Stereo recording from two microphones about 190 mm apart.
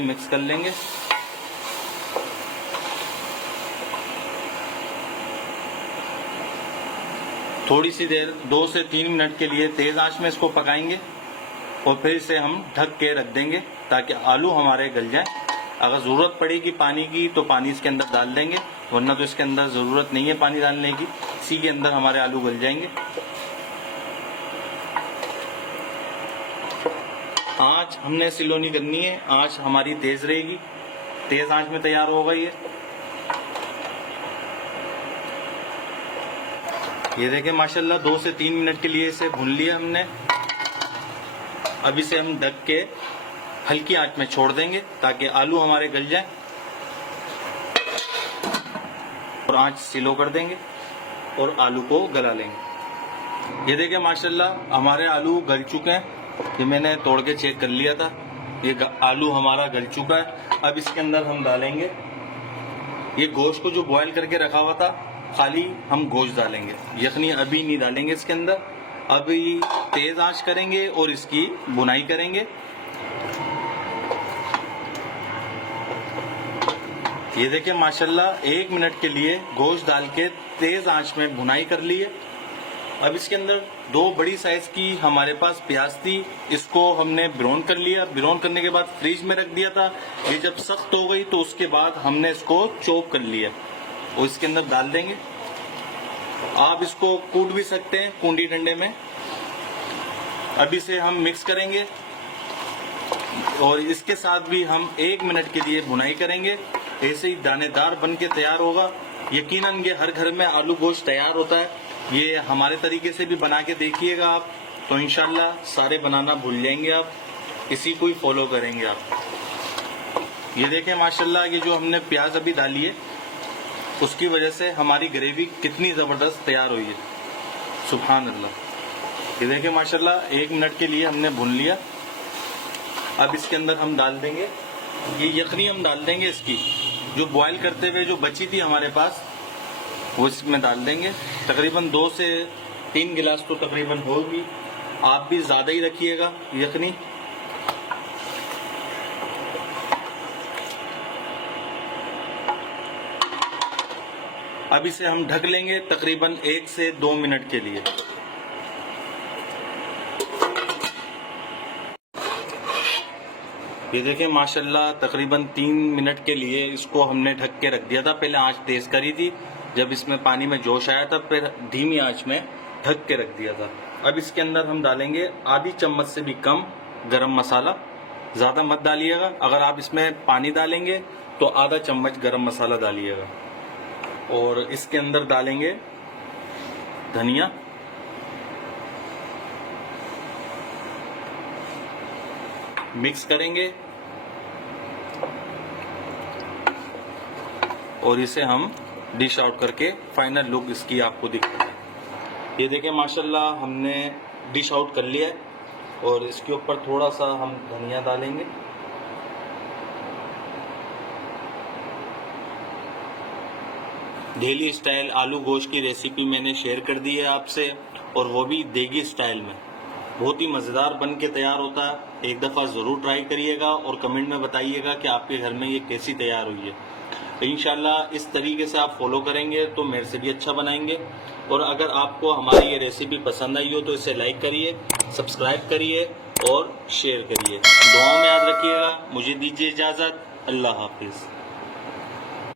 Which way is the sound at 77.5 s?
60° left (ahead or behind).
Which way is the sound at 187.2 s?
65° left (ahead or behind).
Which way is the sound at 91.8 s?
55° left (ahead or behind).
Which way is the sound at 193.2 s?
65° left (ahead or behind).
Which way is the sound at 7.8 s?
55° left (ahead or behind).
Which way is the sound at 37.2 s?
60° left (ahead or behind).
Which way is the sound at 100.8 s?
60° left (ahead or behind).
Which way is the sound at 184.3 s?
65° left (ahead or behind).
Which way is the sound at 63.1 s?
60° left (ahead or behind).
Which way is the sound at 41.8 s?
65° left (ahead or behind).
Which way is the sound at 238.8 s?
40° right (ahead or behind).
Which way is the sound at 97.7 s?
60° left (ahead or behind).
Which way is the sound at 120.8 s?
60° left (ahead or behind).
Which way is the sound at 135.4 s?
50° left (ahead or behind).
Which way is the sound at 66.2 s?
60° left (ahead or behind).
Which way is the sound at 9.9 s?
60° left (ahead or behind).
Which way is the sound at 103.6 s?
60° left (ahead or behind).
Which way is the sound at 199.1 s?
65° left (ahead or behind).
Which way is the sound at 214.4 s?
40° right (ahead or behind).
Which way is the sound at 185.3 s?
70° left (ahead or behind).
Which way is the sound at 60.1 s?
60° left (ahead or behind).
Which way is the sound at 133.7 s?
65° left (ahead or behind).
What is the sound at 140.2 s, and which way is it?
Speech, 65° left (ahead or behind).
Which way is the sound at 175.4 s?
75° left (ahead or behind).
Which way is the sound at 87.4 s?
75° left (ahead or behind).